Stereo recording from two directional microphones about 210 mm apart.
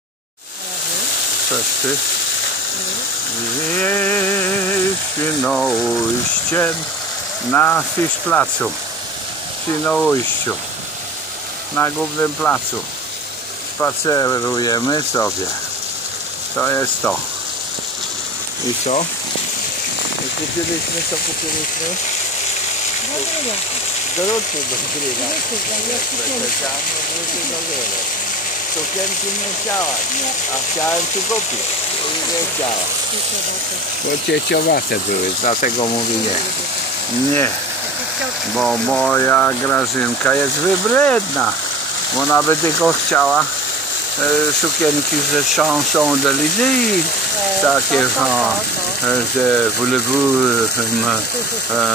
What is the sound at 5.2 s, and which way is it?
Speech, 5° left (ahead or behind).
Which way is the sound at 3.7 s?
10° left (ahead or behind).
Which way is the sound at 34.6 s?
45° left (ahead or behind).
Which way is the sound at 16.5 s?
10° left (ahead or behind).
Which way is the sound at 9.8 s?
Centre (ahead or behind).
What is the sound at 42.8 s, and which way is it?
Speech, centre (ahead or behind).